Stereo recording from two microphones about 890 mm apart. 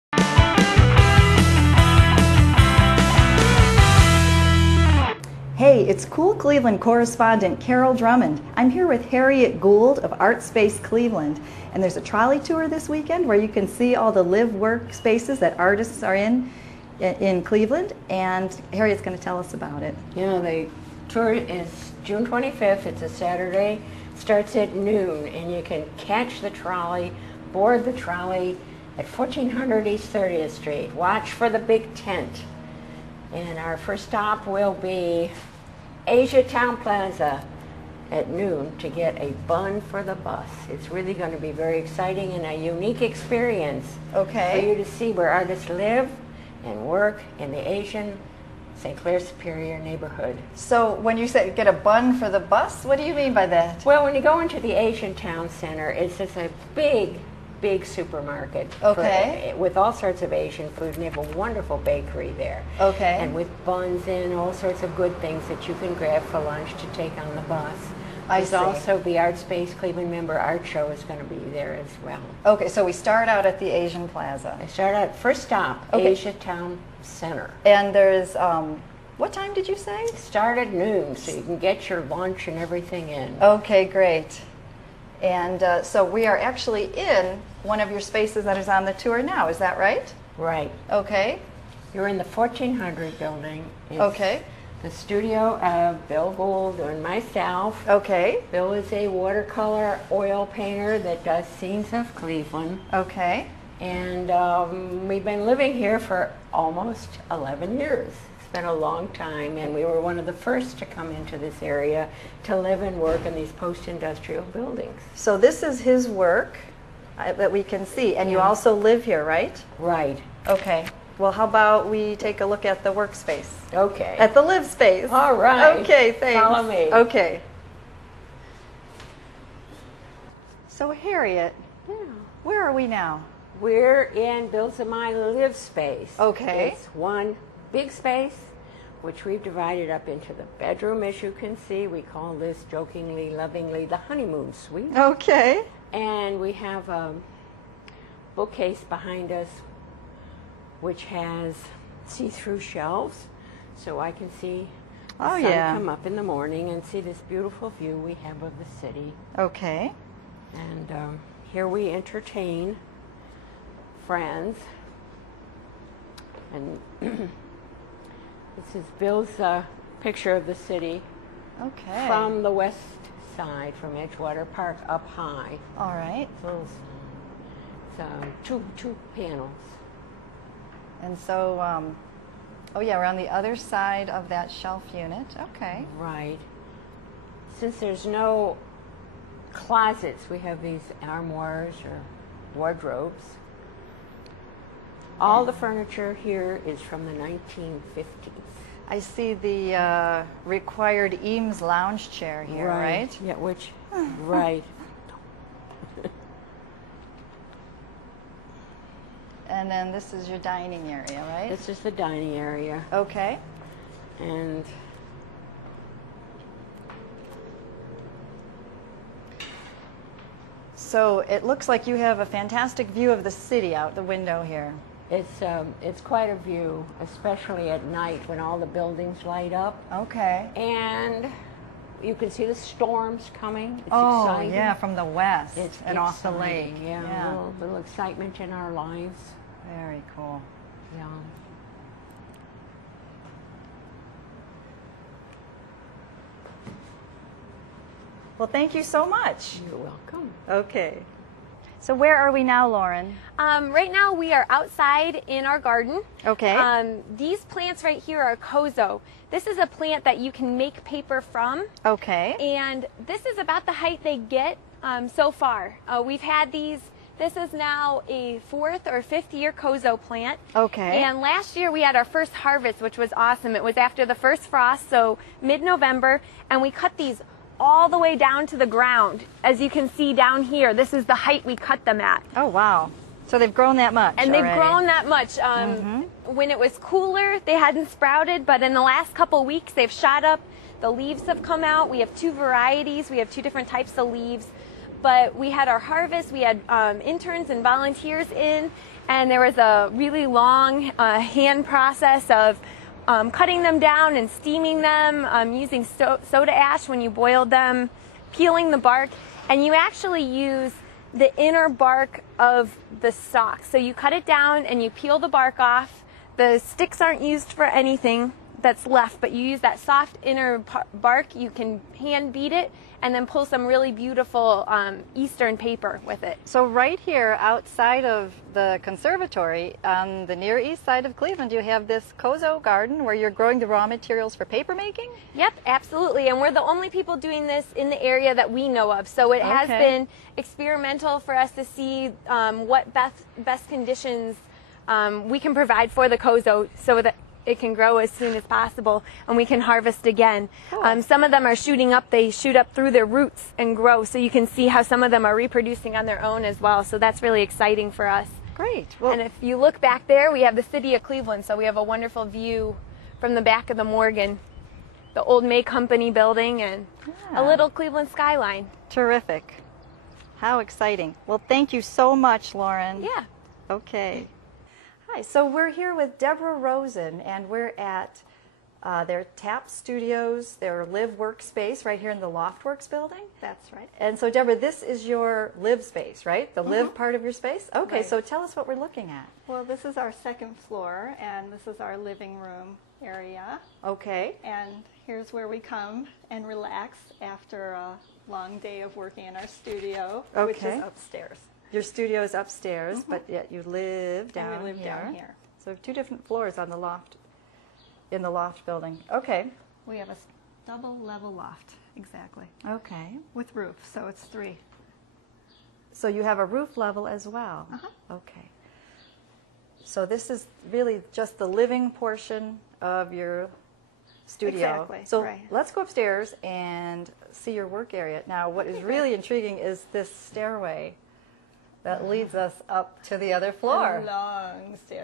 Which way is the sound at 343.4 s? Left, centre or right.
Left.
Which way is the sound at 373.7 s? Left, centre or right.
Right.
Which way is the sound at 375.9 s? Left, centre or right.
Right.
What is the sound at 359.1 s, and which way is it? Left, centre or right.
Speech, left.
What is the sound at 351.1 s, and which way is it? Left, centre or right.
A woman's voice, left.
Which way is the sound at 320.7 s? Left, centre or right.
Left.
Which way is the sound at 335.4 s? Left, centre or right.
Left.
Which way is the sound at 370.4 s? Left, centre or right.
Right.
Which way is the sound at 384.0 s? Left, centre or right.
Right.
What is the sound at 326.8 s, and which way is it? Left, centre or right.
A woman's voice, right.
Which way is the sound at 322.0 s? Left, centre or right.
Left.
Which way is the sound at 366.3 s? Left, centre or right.
Left.